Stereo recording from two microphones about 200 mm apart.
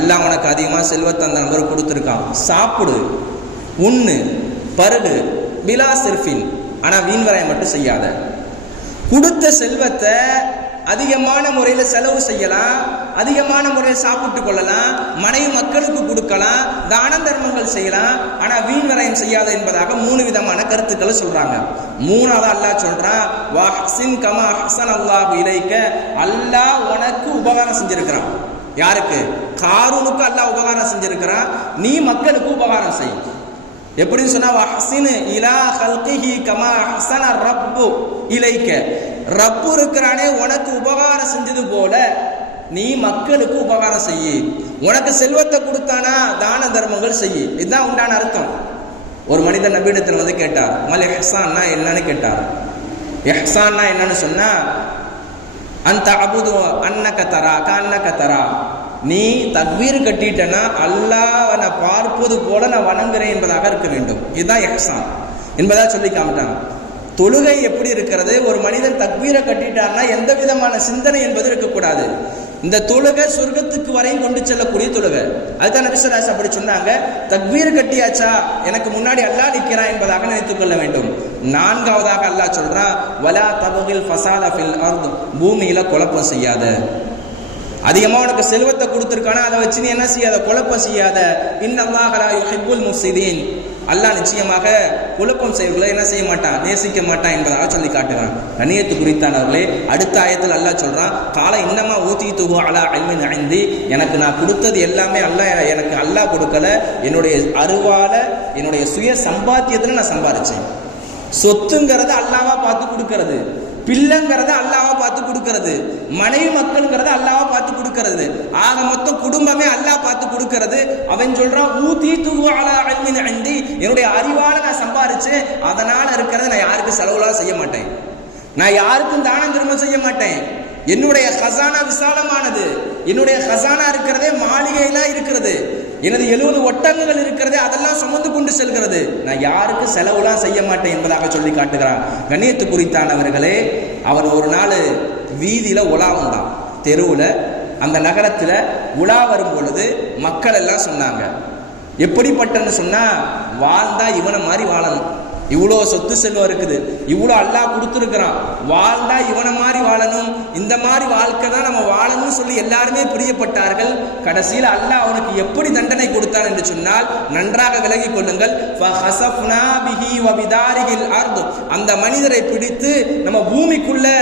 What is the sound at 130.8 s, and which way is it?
A man's voice, 50° right (ahead or behind).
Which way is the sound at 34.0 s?
45° right (ahead or behind).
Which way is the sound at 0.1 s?
50° right (ahead or behind).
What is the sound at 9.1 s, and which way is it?
A man's voice, 45° right (ahead or behind).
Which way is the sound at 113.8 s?
40° right (ahead or behind).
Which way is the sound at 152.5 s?
45° right (ahead or behind).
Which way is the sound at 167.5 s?
50° right (ahead or behind).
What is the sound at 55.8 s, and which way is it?
A man's voice, 50° right (ahead or behind).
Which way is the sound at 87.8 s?
50° right (ahead or behind).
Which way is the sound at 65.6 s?
45° right (ahead or behind).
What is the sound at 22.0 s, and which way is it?
A man's voice, 45° right (ahead or behind).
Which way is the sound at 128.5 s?
45° right (ahead or behind).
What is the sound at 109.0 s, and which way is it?
A man's voice, 40° right (ahead or behind).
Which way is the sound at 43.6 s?
50° right (ahead or behind).